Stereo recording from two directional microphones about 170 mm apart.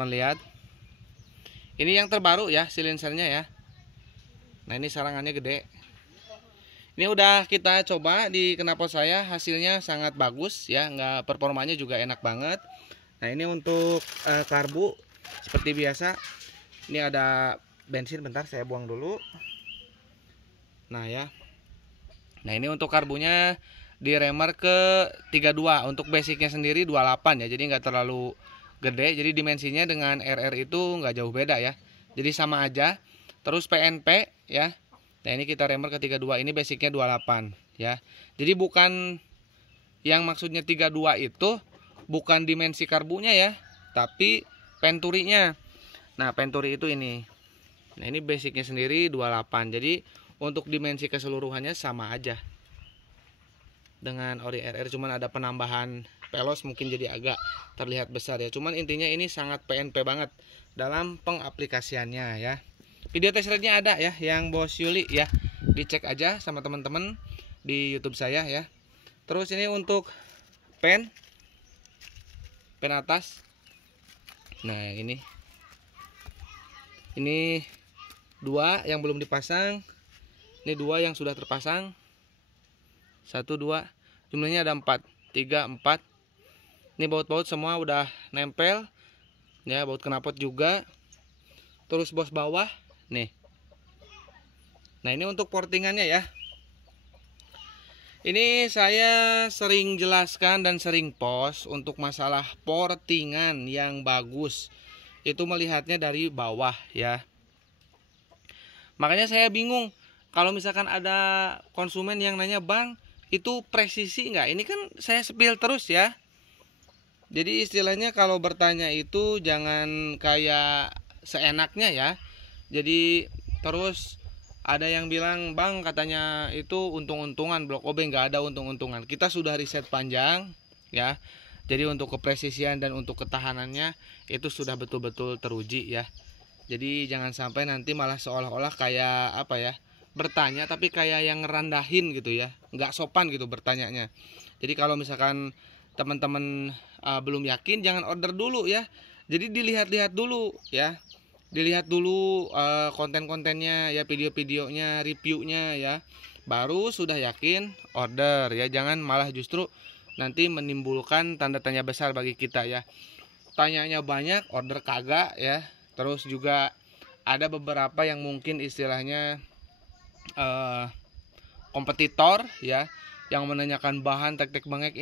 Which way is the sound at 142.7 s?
45° right (ahead or behind).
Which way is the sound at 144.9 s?
50° right (ahead or behind).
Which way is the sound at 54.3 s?
40° right (ahead or behind).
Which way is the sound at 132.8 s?
60° right (ahead or behind).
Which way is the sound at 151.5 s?
50° right (ahead or behind).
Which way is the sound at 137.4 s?
50° right (ahead or behind).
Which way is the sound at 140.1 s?
45° right (ahead or behind).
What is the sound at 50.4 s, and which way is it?
Speech, 45° right (ahead or behind).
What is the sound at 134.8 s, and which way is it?
Speech, 45° right (ahead or behind).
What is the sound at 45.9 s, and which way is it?
Speech, 30° right (ahead or behind).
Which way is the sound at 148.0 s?
45° right (ahead or behind).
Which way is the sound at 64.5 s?
60° right (ahead or behind).